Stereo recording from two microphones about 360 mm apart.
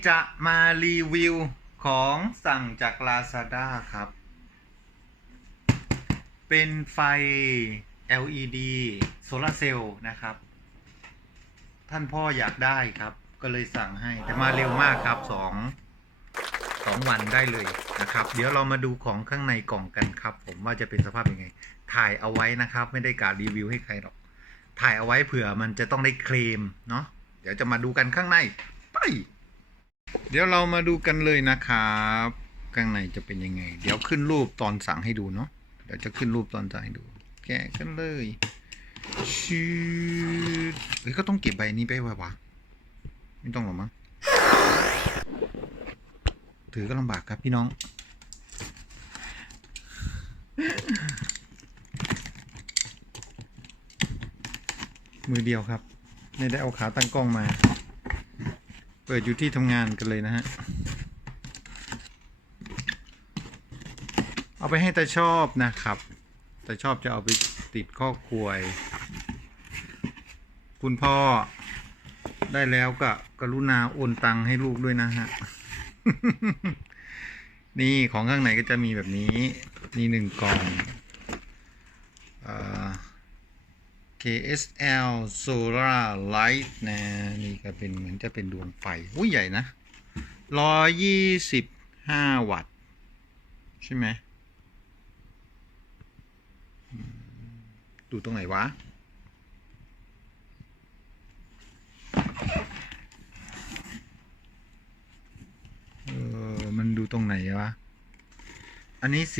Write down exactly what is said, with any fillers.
จะมารีวิวของสั่งจาก Lazada ครับเป็นไฟ แอล อี ดี โซลาร์เซลล์นะครับท่านพ่ออยากได้ครับก็เลยสั่งให้แต่มาเร็วมากครับสองสองวันได้เลยนะครับเดี๋ยวเรามาดูของข้างในกล่องกันครับผมว่าจะเป็นสภาพยังไงถ่ายเอาไว้นะครับไม่ได้การรีวิวให้ใครหรอกถ่ายเอาไว้เผื่อมันจะต้องได้เคลมเนาะเดี๋ยวจะมาดูกันข้างในไปเดี๋ยวเรามาดูกันเลยนะครับข้างในจะเป็นยังไงเดี๋ยวขึ้นรูปตอนสั่งให้ดูเนาะเดี๋ยวจะขึ้นรูปตอนสั่งให้ดูแกะกันเลยชืดเฮ้ยก็ต้องเก็บใบนี้ไปไว้วะไม่ต้องหรอมั้งถือก็ลำบากครับพี่น้องมือเดียวครับไม่ได้เอาขาตั้งกล้องมาเปิดอยู่ที่ทำงานกันเลยนะฮะเอาไปให้ตาชอบนะครับตาชอบจะเอาไปติดข้อควายคุณพ่อได้แล้วก็กรุณาโอนตังค์ให้ลูกด้วยนะฮะ นี่ของข้างในก็จะมีแบบนี้นี่หนึ่งกล่องเอ่อ เค เอส แอล Solar Light นะนี่ก็เป็นเหมือนจะเป็นดวงไฟอุ้ยใหญ่นะหนึ่งร้อยยี่สิบห้าวัตต์ใช่ไหมดูตรงไหนวะเออมันดูตรงไหนวะอันนี้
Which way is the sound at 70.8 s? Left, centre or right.
Centre.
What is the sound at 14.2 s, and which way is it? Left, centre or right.
Speech, centre.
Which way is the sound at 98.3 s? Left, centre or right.
Centre.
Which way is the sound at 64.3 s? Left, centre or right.
Centre.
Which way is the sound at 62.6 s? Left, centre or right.
Centre.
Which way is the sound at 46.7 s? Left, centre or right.
Centre.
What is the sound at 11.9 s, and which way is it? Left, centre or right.
Speech, centre.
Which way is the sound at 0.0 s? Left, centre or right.
Centre.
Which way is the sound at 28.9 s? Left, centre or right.
Centre.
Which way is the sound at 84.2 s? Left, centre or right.
Centre.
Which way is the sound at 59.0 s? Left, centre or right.
Centre.